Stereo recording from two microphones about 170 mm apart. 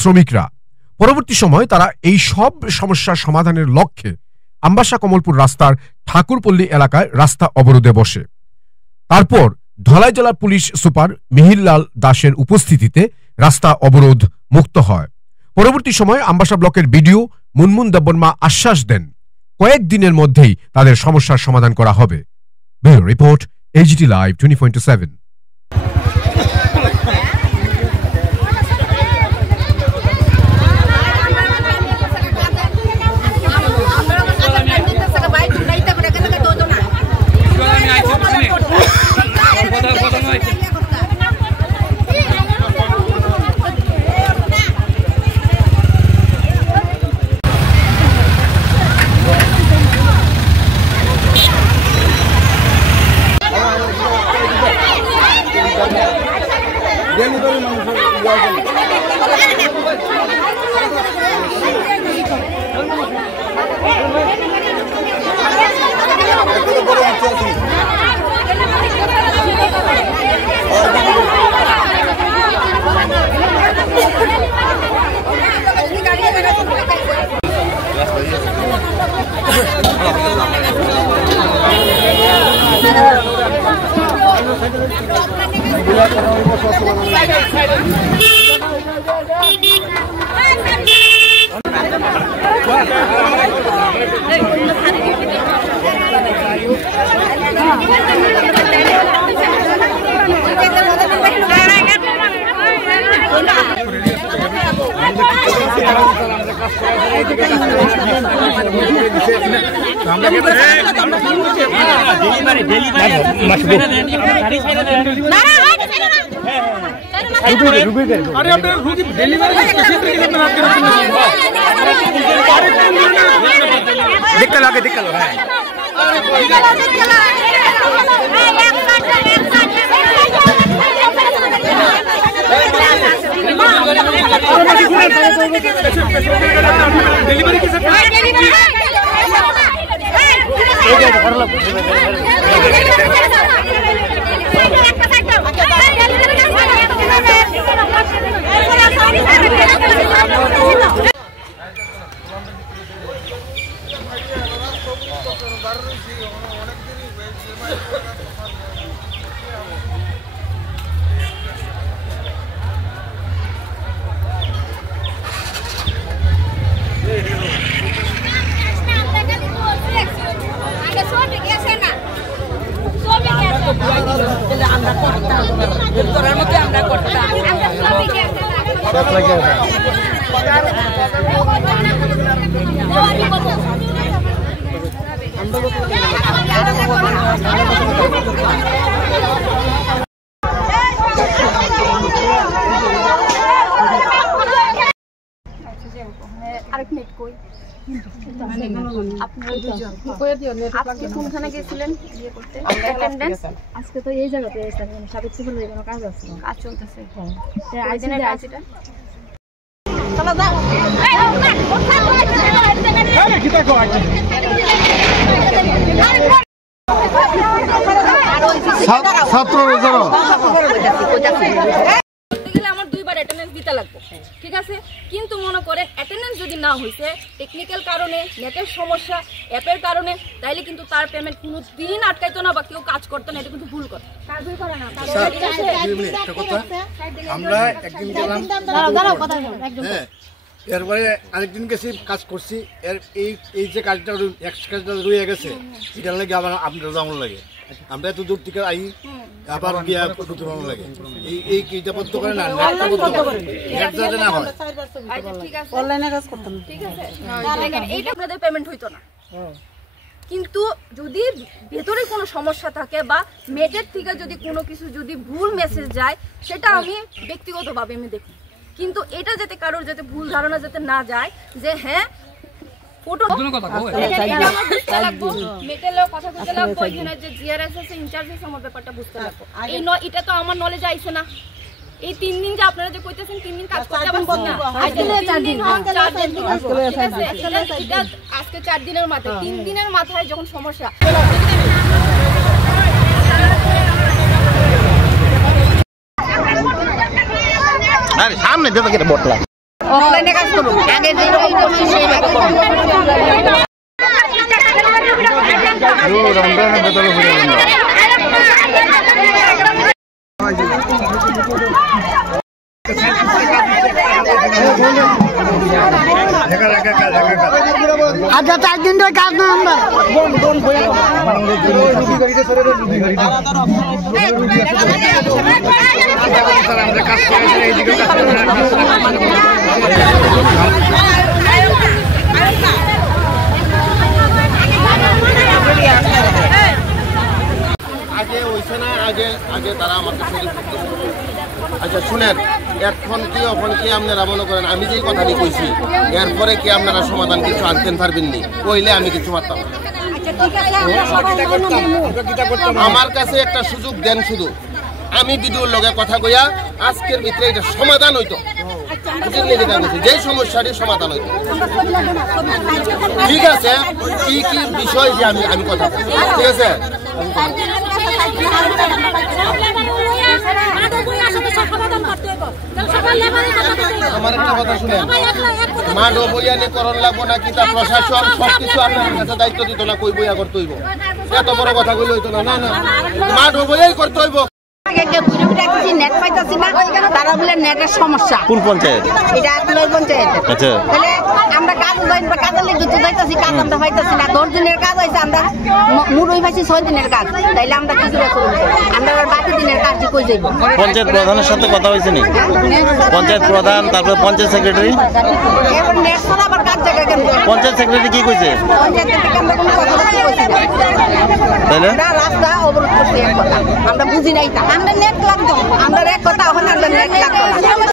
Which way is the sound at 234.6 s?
20° right (ahead or behind).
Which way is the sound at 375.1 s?
25° left (ahead or behind).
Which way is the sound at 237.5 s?
20° left (ahead or behind).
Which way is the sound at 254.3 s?
20° left (ahead or behind).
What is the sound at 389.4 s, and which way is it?
Speech, 50° left (ahead or behind).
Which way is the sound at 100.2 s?
50° right (ahead or behind).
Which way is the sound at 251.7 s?
Centre (ahead or behind).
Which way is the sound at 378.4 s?
Centre (ahead or behind).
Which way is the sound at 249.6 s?
25° left (ahead or behind).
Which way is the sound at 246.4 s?
5° right (ahead or behind).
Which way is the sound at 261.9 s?
Centre (ahead or behind).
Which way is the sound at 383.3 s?
5° left (ahead or behind).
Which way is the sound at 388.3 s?
10° left (ahead or behind).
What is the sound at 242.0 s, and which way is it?
Speech, 5° right (ahead or behind).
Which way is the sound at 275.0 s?
10° left (ahead or behind).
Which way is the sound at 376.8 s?
35° left (ahead or behind).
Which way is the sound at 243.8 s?
5° right (ahead or behind).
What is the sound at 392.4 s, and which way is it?
Speech, 45° left (ahead or behind).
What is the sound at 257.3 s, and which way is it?
Speech, 15° left (ahead or behind).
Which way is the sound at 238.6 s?
30° right (ahead or behind).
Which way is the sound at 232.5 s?
Centre (ahead or behind).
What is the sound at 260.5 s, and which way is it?
Speech, centre (ahead or behind).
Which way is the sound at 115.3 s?
40° left (ahead or behind).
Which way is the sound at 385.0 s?
40° left (ahead or behind).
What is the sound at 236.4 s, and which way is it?
Speech, centre (ahead or behind).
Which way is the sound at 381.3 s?
Centre (ahead or behind).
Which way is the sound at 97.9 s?
45° right (ahead or behind).